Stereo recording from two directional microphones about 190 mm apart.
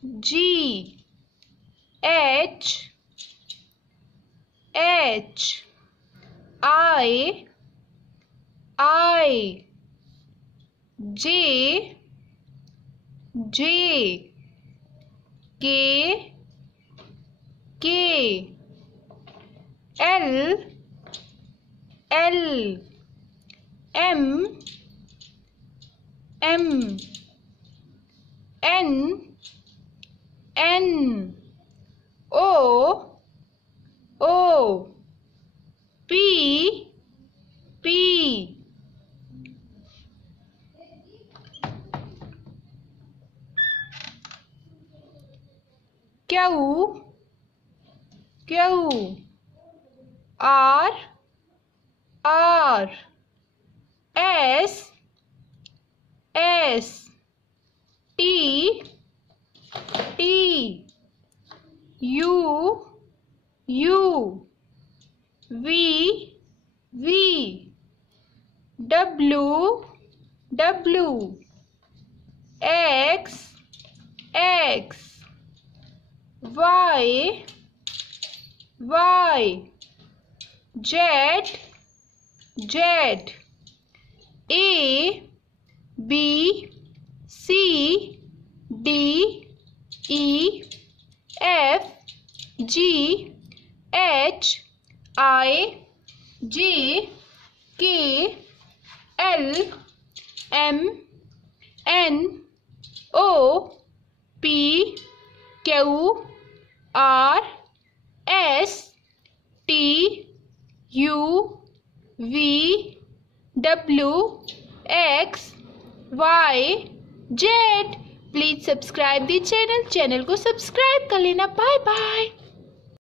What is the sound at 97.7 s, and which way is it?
Speech, 20° left (ahead or behind).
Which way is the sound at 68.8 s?
Centre (ahead or behind).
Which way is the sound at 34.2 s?
5° left (ahead or behind).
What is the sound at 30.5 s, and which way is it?
A woman's voice, 5° left (ahead or behind).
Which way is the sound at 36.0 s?
5° left (ahead or behind).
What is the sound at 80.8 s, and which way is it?
A woman's voice, centre (ahead or behind).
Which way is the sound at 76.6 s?
5° left (ahead or behind).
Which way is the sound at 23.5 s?
5° left (ahead or behind).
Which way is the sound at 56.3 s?
5° left (ahead or behind).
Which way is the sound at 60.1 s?
10° left (ahead or behind).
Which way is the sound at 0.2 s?
Centre (ahead or behind).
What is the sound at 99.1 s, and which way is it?
Speech, centre (ahead or behind).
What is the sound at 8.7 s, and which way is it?
Speech, centre (ahead or behind).